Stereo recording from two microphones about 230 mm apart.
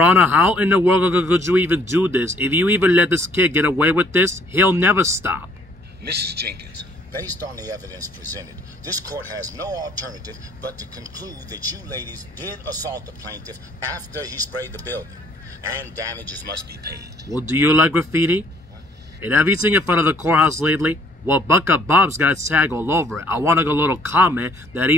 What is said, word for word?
Honor, how in the world could you even do this? If you even let this kid get away with this, he'll never stop. Missus Jenkins, based on the evidence presented, this court has no alternative but to conclude that you ladies did assault the plaintiff after he sprayed the building, and damages must be paid. Well, do you like graffiti? And have you seen in front of the courthouse lately? Well, Buck Up Bob's got his tag all over it. I want to go a little comment that he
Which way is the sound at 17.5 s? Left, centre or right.
Centre.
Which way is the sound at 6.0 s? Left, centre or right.
Right.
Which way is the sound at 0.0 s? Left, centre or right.
Centre.